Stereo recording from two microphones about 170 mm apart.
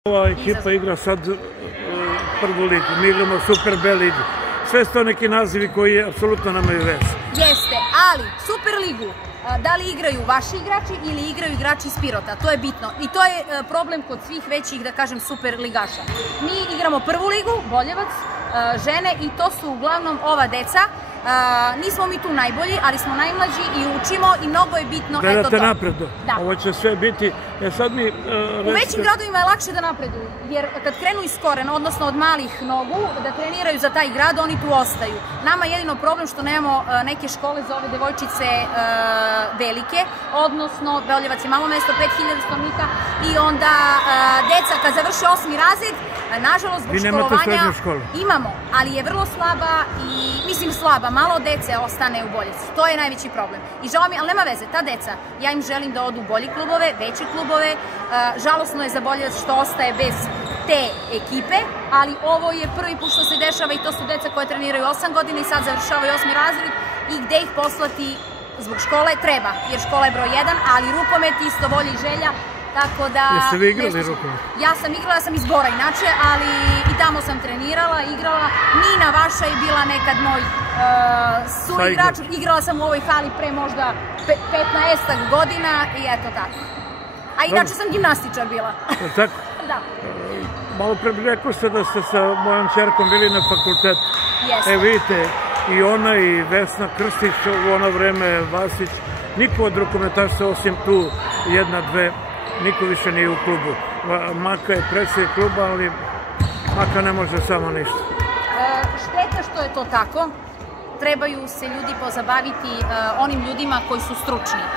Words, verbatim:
Ova ekipa igra sad prvu ligu, mi igramo Super B ligu. Sve su to neki nazivi koji apsolutno nemaju veze. Jeste, ali Super ligu, da li igraju vaši igrači ili igraju igrači iz Pirota, to je bitno. I to je problem kod svih većih, da kažem, super ligaša. Mi igramo prvu ligu, Boljevac, žene, i to su uglavnom ova deca. Nismo mi tu najbolji, ali smo najmlađi i učimo i mnogo je bitno eto to. Da date napredu. Ovo će sve biti... U većim gradovima je lakše da napreduju, jer kad krenu iz korena, odnosno od malih nogu, da treniraju za taj grad, oni tu ostaju. Nama je jedino problem što nemamo neke škole za ove devojčice velike, odnosno Boljevac je malo mesto, pet hiljada stanovnika, i onda deca kad završe osmi razred, nažalost, zbog školovanja imamo, ali je vrlo slaba i, mislim slaba, malo dece ostane u Boljevcu. To je najveći problem. I žao mi, ali nema veze, ta deca, ja im želim da odu u bolji klubove, veće klubove. Žalosno je za Boljevac što ostaje bez te ekipe, ali ovo je prvi put što se dešava i to su deca koje treniraju osam godina i sad završavaju osmi razred, i gde ih poslati zbog škole treba, jer škola je broj jedan, ali rukomet isto, volja i želja. Tako da... Jeste vi igrali rukomet? Ja sam igrala, ja sam iz Bora inače, ali i tamo sam trenirala, igrala. Nina vaša je bila nekad moj suigrač, igrala sam u ovoj hali pre možda petnaest godina i eto tako. A inače sam gimnastičar bila. Tako? Da. Malo pre bi rekao ste da ste sa mojom ćerkom bili na fakultetu. Jeste. E vidite, i ona i Vesna Krstić u ono vreme, Vasić, niko od rukometaša osim tu jedna, dve, niko više nije u klubu. Maka je predsjednik kluba, ali Maka ne može samo ništa. Šteta što je to tako. Trebaju se ljudi pozabaviti onim ljudima koji su stručni.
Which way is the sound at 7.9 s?
5° right (ahead or behind).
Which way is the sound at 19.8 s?
25° left (ahead or behind).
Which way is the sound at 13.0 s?
20° left (ahead or behind).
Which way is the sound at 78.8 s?
15° left (ahead or behind).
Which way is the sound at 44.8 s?
20° left (ahead or behind).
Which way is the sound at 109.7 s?
25° left (ahead or behind).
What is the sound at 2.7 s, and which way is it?
A man's voice, 15° left (ahead or behind).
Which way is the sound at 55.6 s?
15° left (ahead or behind).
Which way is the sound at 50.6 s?
15° left (ahead or behind).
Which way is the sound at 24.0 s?
15° left (ahead or behind).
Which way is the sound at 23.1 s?
Centre (ahead or behind).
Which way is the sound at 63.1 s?
15° left (ahead or behind).